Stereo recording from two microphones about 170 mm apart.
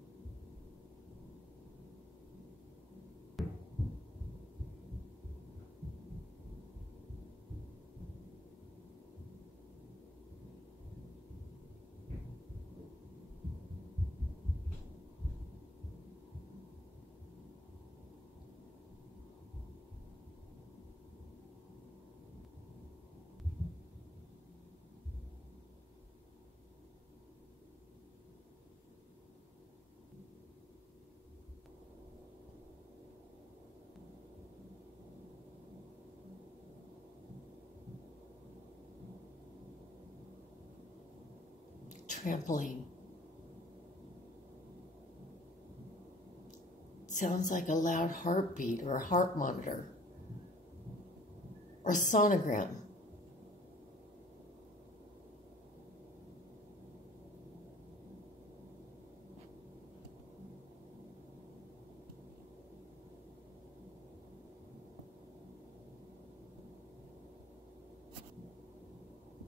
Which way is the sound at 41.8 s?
45° left (ahead or behind).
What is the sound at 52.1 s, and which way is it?
Speech, 50° left (ahead or behind).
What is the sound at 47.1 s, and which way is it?
Speech, 45° left (ahead or behind).